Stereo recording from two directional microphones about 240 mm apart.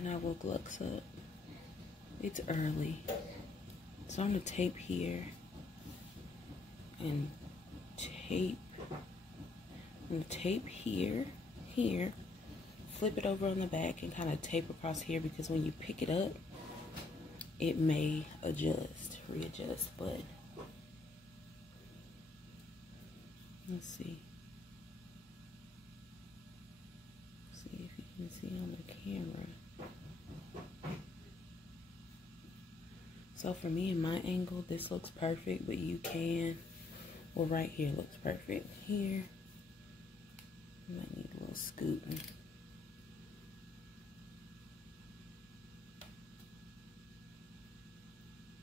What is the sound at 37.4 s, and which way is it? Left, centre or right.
Speech, left.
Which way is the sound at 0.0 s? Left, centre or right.
Left.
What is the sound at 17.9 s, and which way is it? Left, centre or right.
Speech, left.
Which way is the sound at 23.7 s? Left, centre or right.
Left.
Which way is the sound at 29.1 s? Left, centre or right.
Left.